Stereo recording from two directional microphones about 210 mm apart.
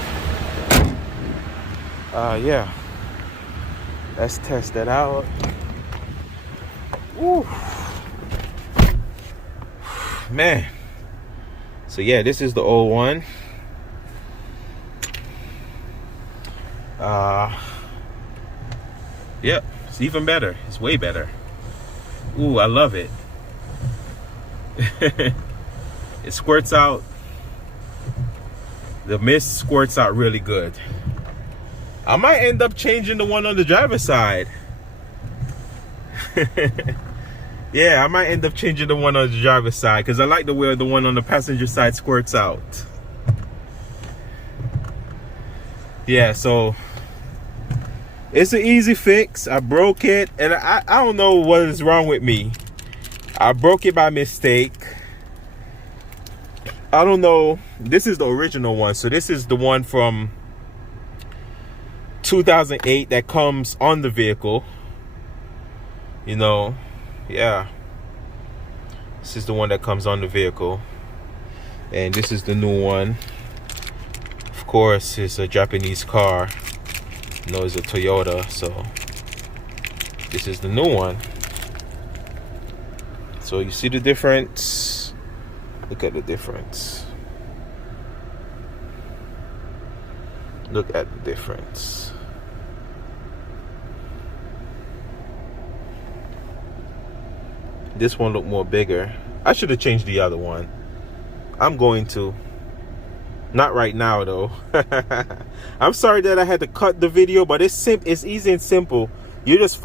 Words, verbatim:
Uh, yeah. Let's test it out. Woo. Man. So yeah, this is the old one. Uh, yep, it's even better. It's way better. Ooh, I love it. It squirts out. The mist squirts out really good. I might end up changing the one on the driver's side. Yeah, I might end up changing the one on the driver's side because I like the way the one on the passenger side squirts out. Yeah, so it's an easy fix. I broke it, and I, I don't know what is wrong with me. I broke it by mistake. I don't know. This is the original one. So this is the one from two thousand eight that comes on the vehicle. You know, yeah. This is the one that comes on the vehicle. And this is the new one. Of course, it's a Japanese car. You know, it's a Toyota, so this is the new one. So you see the difference? Look at the difference. Look at the difference. This one looked more bigger. I should have changed the other one. I'm going to. Not right now though. I'm sorry that I had to cut the video, but it's sim it's easy and simple. You just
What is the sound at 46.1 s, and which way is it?
Speech, 5° left (ahead or behind).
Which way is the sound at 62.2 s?
5° left (ahead or behind).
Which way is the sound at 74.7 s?
Centre (ahead or behind).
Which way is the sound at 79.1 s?
40° left (ahead or behind).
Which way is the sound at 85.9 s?
20° left (ahead or behind).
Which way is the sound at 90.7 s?
10° left (ahead or behind).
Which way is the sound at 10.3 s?
5° left (ahead or behind).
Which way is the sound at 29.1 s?
10° left (ahead or behind).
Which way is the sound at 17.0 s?
15° left (ahead or behind).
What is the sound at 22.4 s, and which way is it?
Speech, 5° left (ahead or behind).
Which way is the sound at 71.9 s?
5° right (ahead or behind).